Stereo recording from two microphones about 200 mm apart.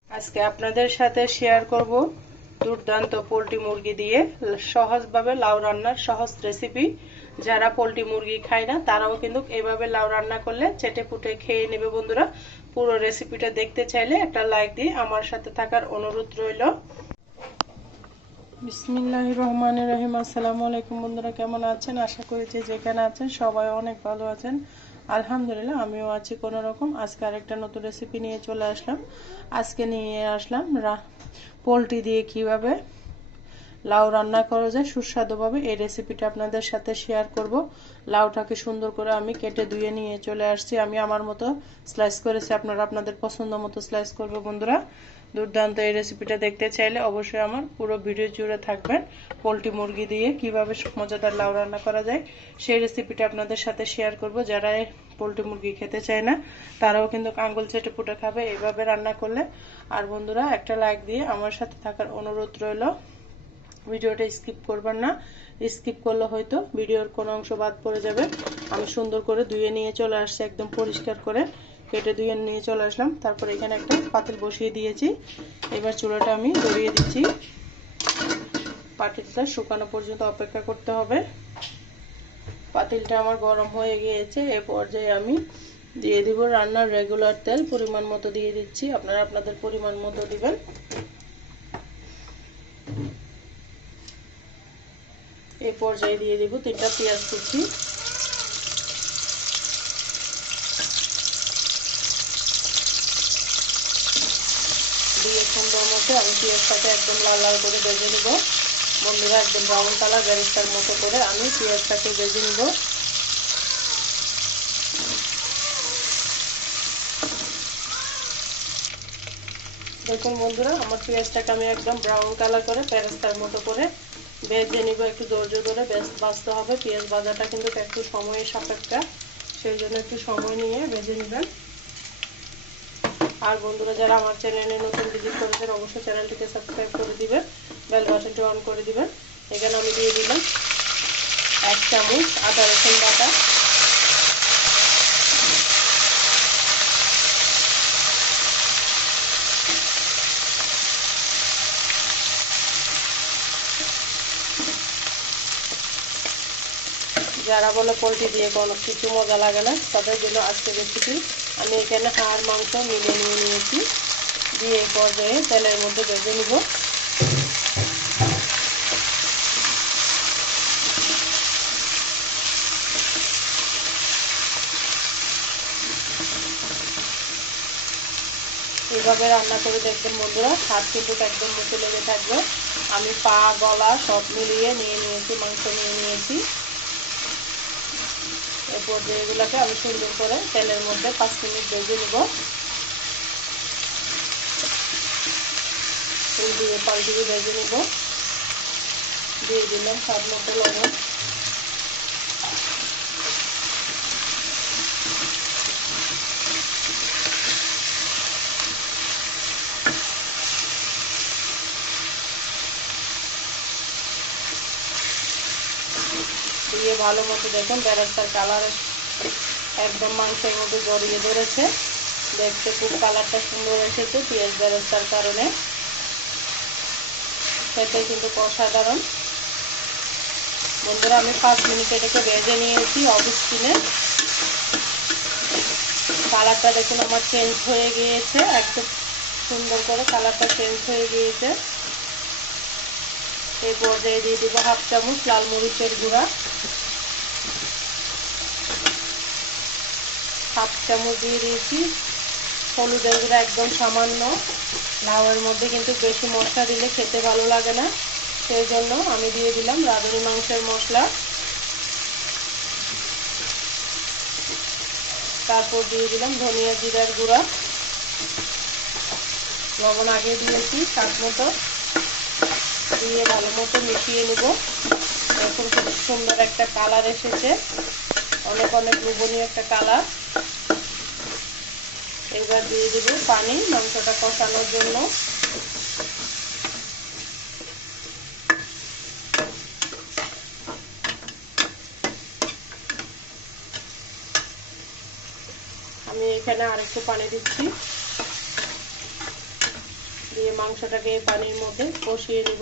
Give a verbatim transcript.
আজকে আপনাদের সাথে শেয়ার করব দুর্দান্ত পোলট্রি মুরগি দিয়ে সহজভাবে লাউ রান্নার সহজ রেসিপি। যারা পোলট্রি মুরগি খায় না তারাও কিন্তু এইভাবে লাউ রান্না করলে চেটে পুটে খেয়ে নেবে। বন্ধুরা, পুরো রেসিপিটা দেখতে চাইলে একটা লাইক দিয়ে আমার সাথে থাকার অনুরোধ রইল। বিসমিল্লাহির রহমানির রহিম। আসসালামু আলাইকুম বন্ধুরা, কেমন আছেন? আশা করি যে যেখানে আছেন সবাই অনেক ভালো আছেন। আলহামদুলিল্লাহ আমিও আছি কোনো রকম। আজকে আরেকটা নতুন রেসিপি নিয়ে চলে আসলাম। আজকে নিয়ে আসলাম পোলট্রি দিয়ে কিভাবে লাউ রান্না করা যায় সুস্বাদুভাবে, এই রেসিপিটা আপনাদের সাথে শেয়ার করব। লাউটাকে সুন্দর করে আমি কেটে ধুয়ে নিয়ে চলে আসছি। আমি আমার মতো স্লাইস করেছি, আপনারা আপনাদের পছন্দ মতো স্লাইস করবে। বন্ধুরা, দুর্দান্ত এই রেসিপিটা দেখতে চাইলে অবশ্যই আমার পুরো ভিডিও জুড়ে থাকবেন। পোলট্রি মুরগি দিয়ে কিভাবে মজাদার লাউ রান্না করা যায় সেই রেসিপিটা আপনাদের সাথে শেয়ার করব। যারা পোলট্রি মুরগি খেতে চায় না তারাও কিন্তু আঙ্গুল চেটে পুটে খাবে এইভাবে রান্না করলে। আর বন্ধুরা, একটা লাইক দিয়ে আমার সাথে থাকার অনুরোধ রইল। ভিডিওটা স্কিপ করবেন না, স্কিপ করলে হয়তো ভিডিওর কোনো অংশ বাদ পড়ে যাবে। আমি সুন্দর করে ধুয়ে নিয়ে চলে আসছি, একদম পরিষ্কার করে কেটে ধুয়ে নিয়ে চলে আসলাম। তারপর এখানে একটা পাতিল বসিয়ে দিয়েছি। এবার চুলাটা আমি ধরিয়ে দিচ্ছি। পাতিলটা শুকানো পর্যন্ত অপেক্ষা করতে হবে। পাতিলটা আমার গরম হয়ে গিয়েছে। এ পর্যায়ে আমি দিয়ে দিব রান্নার রেগুলার তেল, পরিমাণ মতো দিয়ে দিচ্ছি। আপনারা আপনাদের পরিমাণ মতো দিবেন। এই পর্যায়ে দিয়ে দিব তিনটা পেঁয়াজ কুচি, দিয়ে সুন্দর মতো আমি পেঁয়াজটাকে একদম লাল লাল করে ভেজে নিব। বন্ধুরা, একদম ব্রাউন কালার বেরেস্তার মতো করে আমি পেঁয়াজটাকে ভেজে নিব। দেখুন বন্ধুরা, আমার পেঁয়াজটাকে আমি একদম ব্রাউন কালার করে বেরেস্তার মতো করে ভেজে নিব। একটু ধৈর্য ধরে ভাজতে হবে। পেঁয়াজ ভাজাটা কিন্তু একটু সময়ের সাপেক্ষ, সেই জন্য একটু সময় নিয়ে ভেজে নেবেন। আর বন্ধুরা, যারা আমার চ্যানেলে নতুন ভিজিট করেছেন অবশ্যই চ্যানেলটিকে সাবস্ক্রাইব করে দিবেন, বেল বাটনটি অন করে দিবেন। এখানে আমি দিয়ে দিলাম এক চামচ আদা রসুন বাটা, যারা বলে পোলট্রি দিয়ে কোনো কিছু মজা লাগে না, তাদের জন্য আজকে রেসিপি। আমি এখানে হাড় মাংস মিলিয়ে নিয়ে নিয়েছি, দিয়ে পর্যায়ে তেলের মধ্যে ভেজে নিব। এইভাবে রান্না করে দেখবেন বন্ধুরা, হাত কিন্তু একদম মুখে লেগে থাকবে। আমি পা গলা সব মিলিয়ে নিয়ে নিয়েছি, মাংস নিয়ে নিয়েছি। এরপর এগুলোকে আমি সুন্দর করে তেলের মধ্যে পাঁচ মিনিট ভেজে নেব, উল্টিয়ে পাল্টিয়ে ভেজে নেব। দিয়ে দিলাম স্বাদ মতো লবণ, দিয়ে ভালো মতো দেখুন বেরেস্তার কালার একদম মাংসের মধ্যে জড়িয়ে ধরেছে। দেখতে খুব কালারটা সুন্দর এসেছে পেঁয়াজ বেরেস্তার কারণে, খেতে কিন্তু অসাধারণ। বন্ধুরা আমি পাঁচ মিনিট এটাকে ভেজে নিয়েছি অফ স্ক্রিনে। কালারটা দেখুন আমার চেঞ্জ হয়ে গিয়েছে, একটু সুন্দর করে কালারটা চেঞ্জ হয়ে গিয়েছে। এই পর্যায়ে দিয়ে দিব হাফ চামচ লাল মরিচের গুঁড়া, হাফ চামচ দিয়ে দিয়েছি হলুদের গুঁড়া একদম সামান্য। লাউয়ের মধ্যে কিন্তু বেশি মশলা দিলে খেতে ভালো লাগে না, সেই জন্য আমি দিয়ে দিলাম রাঁধুনি মাংসের মশলা। তারপর দিয়ে দিলাম ধনিয়া জিরার গুঁড়া, লবণ আগে দিয়েছি স্বাদ মতো, দিয়ে ভালো মতো মিশিয়ে নেব। এখন খুব সুন্দর একটা কালার এসেছে, অনেক অনেক লোভনীয় একটা কালার। এবার দিয়ে দেব পানি মাংসটা কষানোর জন্য। আমি এখানে আরেকটু পানি দিচ্ছি, দিয়ে মাংসটাকে পানির মধ্যে কষিয়ে নেব।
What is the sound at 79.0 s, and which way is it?
Speech, 10° right (ahead or behind).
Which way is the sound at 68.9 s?
10° right (ahead or behind).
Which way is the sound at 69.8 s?
10° right (ahead or behind).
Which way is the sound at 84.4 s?
20° right (ahead or behind).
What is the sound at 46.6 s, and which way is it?
A woman's voice, 10° right (ahead or behind).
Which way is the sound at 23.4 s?
5° right (ahead or behind).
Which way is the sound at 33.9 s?
5° right (ahead or behind).